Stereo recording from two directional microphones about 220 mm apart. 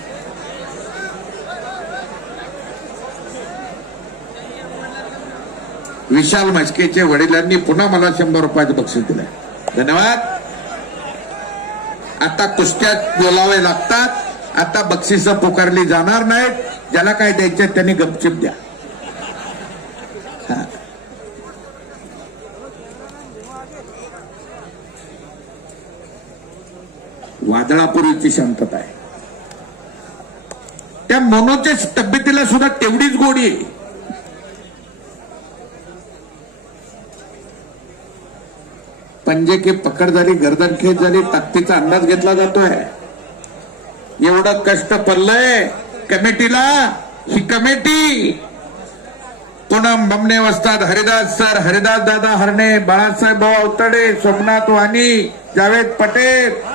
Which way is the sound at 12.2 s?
50° left (ahead or behind).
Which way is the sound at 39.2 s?
45° left (ahead or behind).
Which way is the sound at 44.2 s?
55° left (ahead or behind).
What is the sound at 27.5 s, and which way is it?
A man's voice, 55° left (ahead or behind).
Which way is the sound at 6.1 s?
50° left (ahead or behind).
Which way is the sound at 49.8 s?
50° left (ahead or behind).